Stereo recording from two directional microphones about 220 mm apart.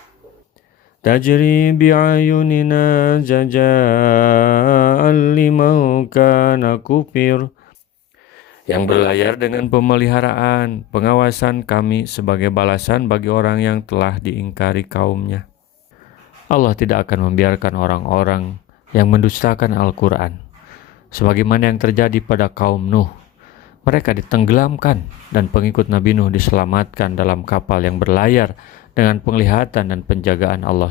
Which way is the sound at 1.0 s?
40° left (ahead or behind).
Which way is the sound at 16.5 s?
40° left (ahead or behind).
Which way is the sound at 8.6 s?
45° left (ahead or behind).